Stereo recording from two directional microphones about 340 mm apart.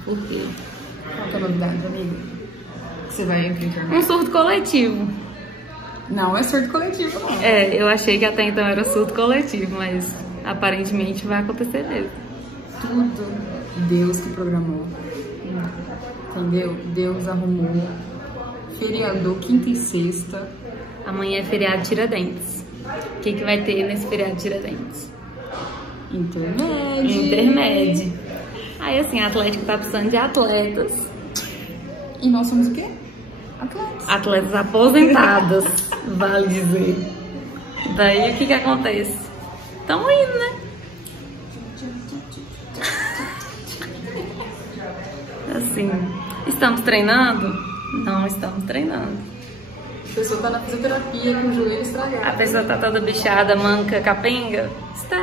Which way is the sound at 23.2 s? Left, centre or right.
Centre.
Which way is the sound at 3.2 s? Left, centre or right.
Left.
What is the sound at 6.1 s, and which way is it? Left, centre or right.
A woman's voice, centre.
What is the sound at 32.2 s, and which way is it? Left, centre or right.
A woman's voice, centre.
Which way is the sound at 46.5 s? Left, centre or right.
Centre.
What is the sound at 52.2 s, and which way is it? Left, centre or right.
Speech, centre.